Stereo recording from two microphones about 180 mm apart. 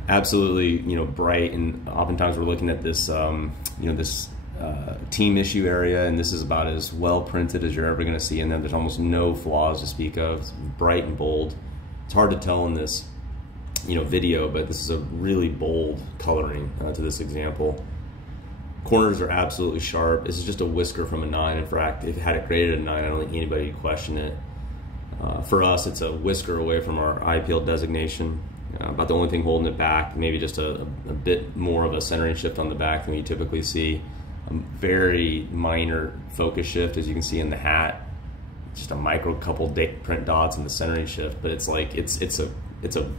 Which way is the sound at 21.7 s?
50° left (ahead or behind).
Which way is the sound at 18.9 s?
50° left (ahead or behind).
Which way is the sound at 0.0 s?
50° left (ahead or behind).